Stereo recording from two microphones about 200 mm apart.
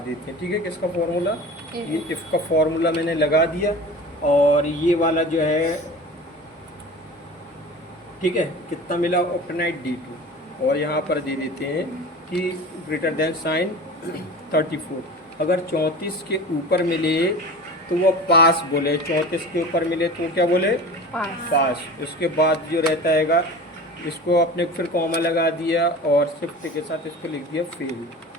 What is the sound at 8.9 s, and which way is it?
A man's voice, 45° left (ahead or behind).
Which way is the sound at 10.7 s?
55° left (ahead or behind).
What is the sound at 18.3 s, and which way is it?
Speech, 55° left (ahead or behind).